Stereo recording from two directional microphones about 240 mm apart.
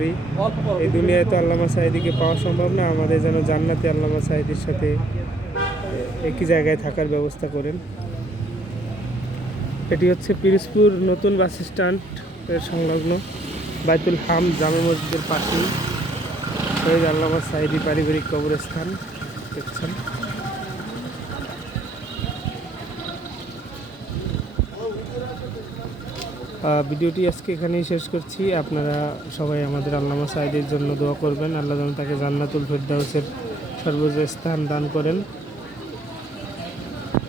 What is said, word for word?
এই দুনিয়ায় তো আল্লামা সাঈদীকে পাওয়া সম্ভব না, আমাদের যেন জান্নাতে আল্লামা সাঈদীর সাথে একই জায়গায় থাকার ব্যবস্থা করেন। এটি হচ্ছে পিরোজপুর নতুন বাস স্ট্যান্ড এর সংলগ্ন বাইতুল হাম জামে মসজিদের পাশেই শহীদ আল্লামা সাঈদী পারিবারিক কবরস্থান দেখছেন। ভিডিওটি আজকে এখানেই শেষ করছি। আপনারা সবাই আমাদের আল্লামা সাঈদীর জন্য দোয়া করবেন, আল্লাহ যেন তাকে জান্নাতুল ফেরদাউসের সর্বোচ্চ স্থান দান করেন।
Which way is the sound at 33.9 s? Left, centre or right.
Left.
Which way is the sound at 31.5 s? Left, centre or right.
Left.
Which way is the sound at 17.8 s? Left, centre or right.
Left.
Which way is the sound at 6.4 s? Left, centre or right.
Left.